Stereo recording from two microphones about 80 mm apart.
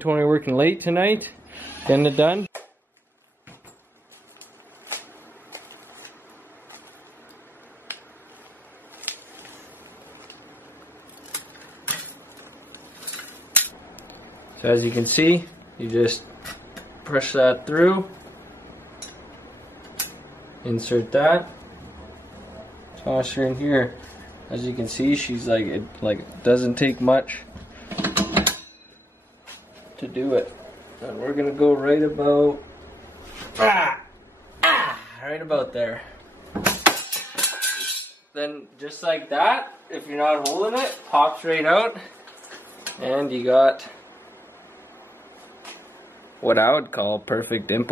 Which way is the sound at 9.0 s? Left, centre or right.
Right.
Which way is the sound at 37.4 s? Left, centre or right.
Centre.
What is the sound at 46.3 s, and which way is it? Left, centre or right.
Speech, left.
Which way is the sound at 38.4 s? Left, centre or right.
Left.